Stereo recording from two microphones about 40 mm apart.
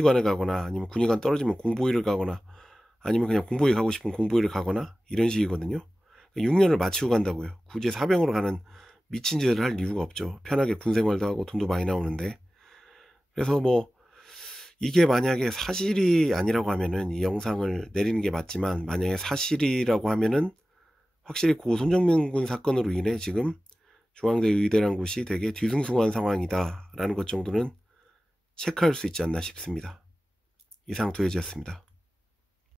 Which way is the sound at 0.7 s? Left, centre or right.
Left.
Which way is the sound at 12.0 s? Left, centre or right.
Left.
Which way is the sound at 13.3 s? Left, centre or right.
Centre.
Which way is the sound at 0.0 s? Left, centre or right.
Centre.